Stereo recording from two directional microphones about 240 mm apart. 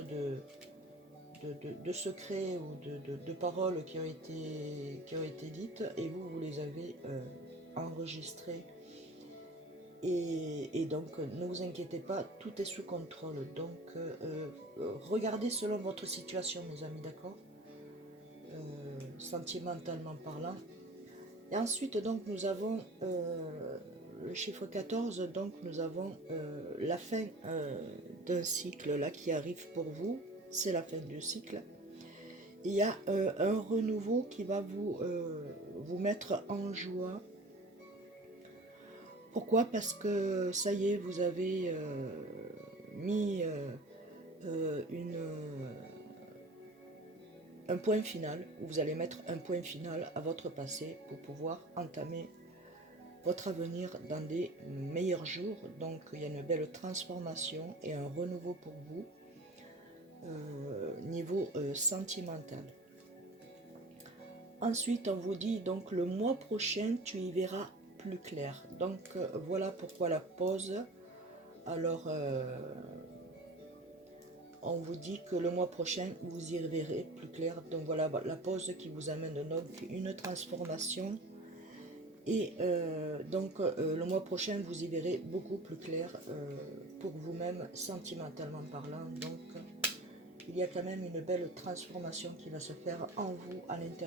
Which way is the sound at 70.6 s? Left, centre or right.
Right.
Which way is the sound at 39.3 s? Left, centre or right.
Right.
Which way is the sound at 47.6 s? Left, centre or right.
Right.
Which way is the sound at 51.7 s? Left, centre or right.
Right.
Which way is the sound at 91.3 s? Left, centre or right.
Right.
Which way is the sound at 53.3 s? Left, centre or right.
Right.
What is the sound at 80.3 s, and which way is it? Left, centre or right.
Speech, right.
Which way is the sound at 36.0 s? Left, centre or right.
Right.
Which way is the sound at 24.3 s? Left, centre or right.
Right.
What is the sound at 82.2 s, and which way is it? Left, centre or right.
Speech, right.